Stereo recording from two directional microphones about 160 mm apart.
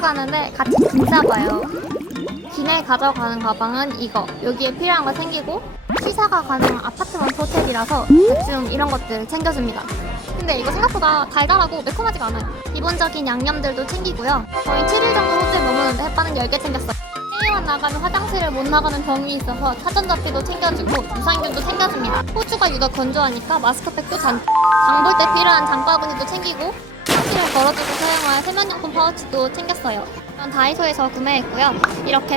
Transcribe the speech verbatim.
가는데 같이 진짜 봐요. 기내 가져가는 가방은 이거. 여기에 필요한 거 챙기고 시사가 가능한 아파트먼트 호텔이라서 대충 이런 것들 챙겨줍니다. 근데 이거 생각보다 달달하고 매콤하지가 않아요. 기본적인 양념들도 챙기고요. 저희 칠 일 정도 호텔 머무는데 햇반은 열 개 챙겼어요. 해외만 나가면 화장실을 못 나가는 병이 있어서 사전자피도 챙겨주고 유산균도 챙겨줍니다. 호주가 유독 건조하니까 마스크팩도 잔뜩. 장 볼 때 필요한 장바구니도 챙기고 화장실을 걸어두고 사용할 세면용품 파우치도 챙겼어요. 이건 다이소에서 구매했고요. 이렇게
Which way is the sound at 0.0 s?
25° right (ahead or behind).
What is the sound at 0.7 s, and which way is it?
Music, centre (ahead or behind).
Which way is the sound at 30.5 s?
50° right (ahead or behind).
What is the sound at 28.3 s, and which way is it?
Speech, 40° right (ahead or behind).